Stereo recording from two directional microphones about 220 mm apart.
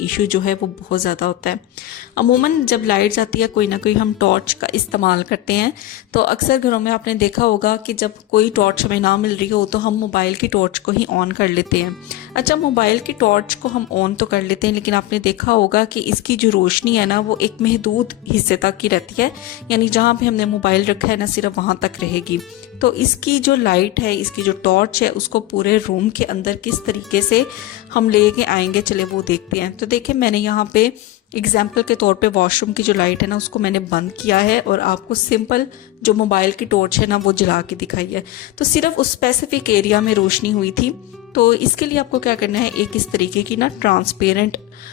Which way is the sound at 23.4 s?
45° left (ahead or behind).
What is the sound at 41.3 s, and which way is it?
Speech, 40° left (ahead or behind).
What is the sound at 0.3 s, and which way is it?
A woman's voice, 40° left (ahead or behind).